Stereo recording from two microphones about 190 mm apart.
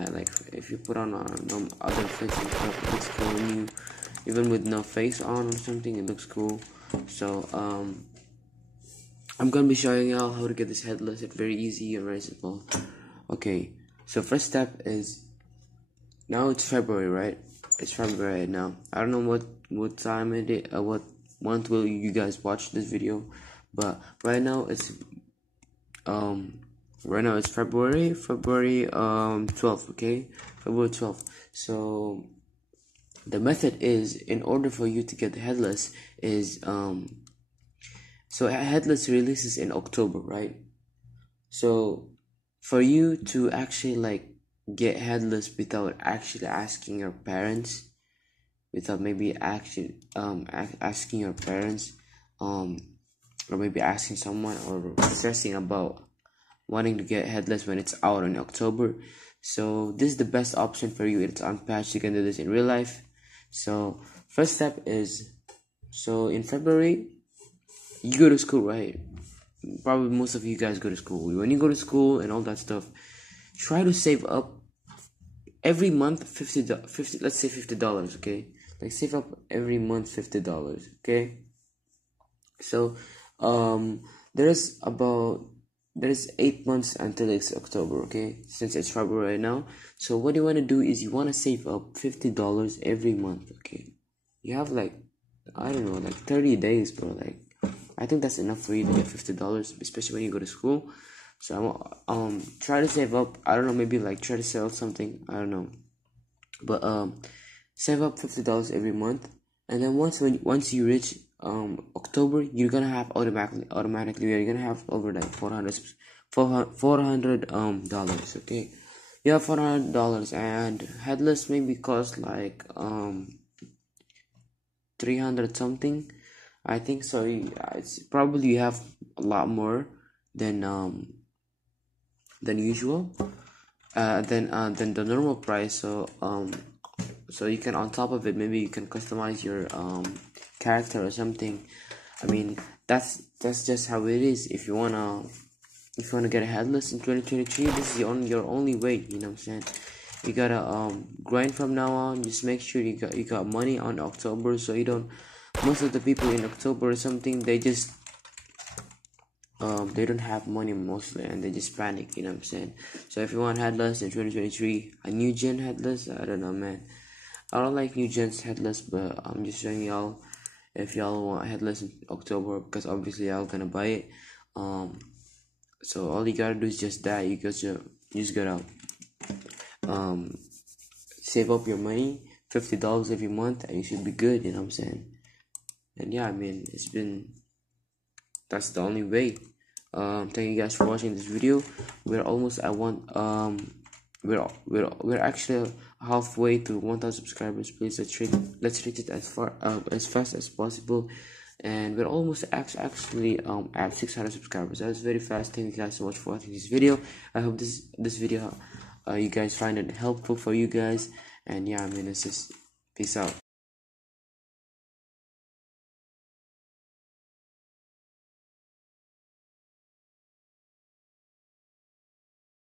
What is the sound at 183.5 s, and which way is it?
Speech, 15° right (ahead or behind).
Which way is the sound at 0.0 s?
5° right (ahead or behind).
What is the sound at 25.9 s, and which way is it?
Speech, centre (ahead or behind).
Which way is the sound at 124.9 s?
5° left (ahead or behind).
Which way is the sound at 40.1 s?
20° right (ahead or behind).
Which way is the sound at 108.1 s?
15° right (ahead or behind).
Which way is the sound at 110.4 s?
Centre (ahead or behind).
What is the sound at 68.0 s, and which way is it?
Speech, 5° left (ahead or behind).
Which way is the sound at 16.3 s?
20° right (ahead or behind).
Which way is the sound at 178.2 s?
5° left (ahead or behind).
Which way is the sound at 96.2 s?
10° left (ahead or behind).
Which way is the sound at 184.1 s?
5° left (ahead or behind).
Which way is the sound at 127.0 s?
20° right (ahead or behind).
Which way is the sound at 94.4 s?
10° right (ahead or behind).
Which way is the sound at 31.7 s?
20° right (ahead or behind).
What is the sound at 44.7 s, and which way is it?
Speech, centre (ahead or behind).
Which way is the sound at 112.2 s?
Centre (ahead or behind).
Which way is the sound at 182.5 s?
Centre (ahead or behind).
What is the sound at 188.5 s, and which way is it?
Speech, 5° right (ahead or behind).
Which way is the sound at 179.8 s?
15° right (ahead or behind).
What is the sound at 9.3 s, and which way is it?
Speech, 5° right (ahead or behind).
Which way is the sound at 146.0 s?
15° left (ahead or behind).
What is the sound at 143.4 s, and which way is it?
Speech, 25° right (ahead or behind).